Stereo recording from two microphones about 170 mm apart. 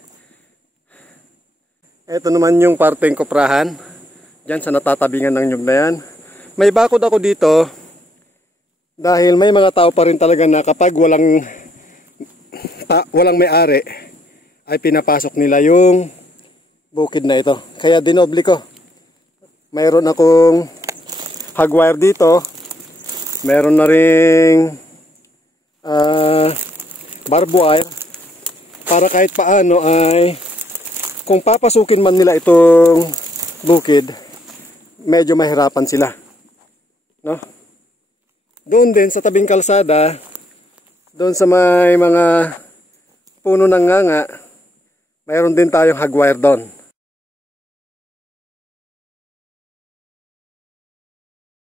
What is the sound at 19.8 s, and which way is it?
Speech, 20° left (ahead or behind).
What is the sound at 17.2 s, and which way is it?
Speech, 25° left (ahead or behind).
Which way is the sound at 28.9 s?
45° left (ahead or behind).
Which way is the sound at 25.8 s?
25° left (ahead or behind).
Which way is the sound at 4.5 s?
10° left (ahead or behind).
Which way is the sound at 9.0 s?
20° left (ahead or behind).